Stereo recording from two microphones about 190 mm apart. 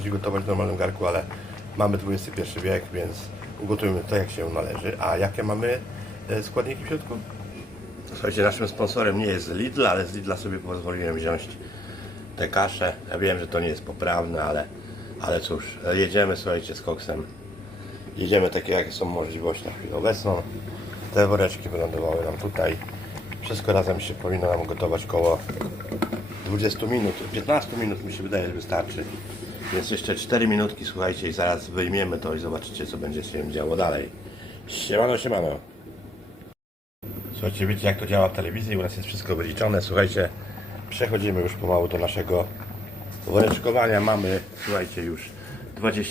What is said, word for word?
Gotować w normalnym garku, ale mamy dwudziesty pierwszy wiek, więc ugotujemy to, jak się należy. A jakie mamy składniki w środku? Słuchajcie, naszym sponsorem nie jest Lidl, ale z Lidla sobie pozwoliłem wziąć tę kaszę. Ja wiem, że to nie jest poprawne, ale, ale cóż, jedziemy, słuchajcie, z koksem. Jedziemy takie, jakie są możliwości na chwilę obecną. Te woreczki wylądowały nam tutaj. Wszystko razem się powinno nam gotować około dwudziestu minut, piętnastu minut mi się wydaje, że wystarczy. Więc jeszcze cztery minutki, słuchajcie, i zaraz wyjmiemy to i zobaczycie, co będzie się działo dalej. Siemano, siemano. Słuchajcie, wiecie, jak to działa w telewizji, u nas jest wszystko wyliczone. Słuchajcie, przechodzimy już pomału do naszego woreczkowania. Mamy, słuchajcie, już dwadzieścia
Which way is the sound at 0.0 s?
Centre (ahead or behind).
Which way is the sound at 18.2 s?
30° left (ahead or behind).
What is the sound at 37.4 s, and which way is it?
Speech, 5° left (ahead or behind).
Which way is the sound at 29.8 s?
25° left (ahead or behind).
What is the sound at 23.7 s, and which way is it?
Speech, 20° left (ahead or behind).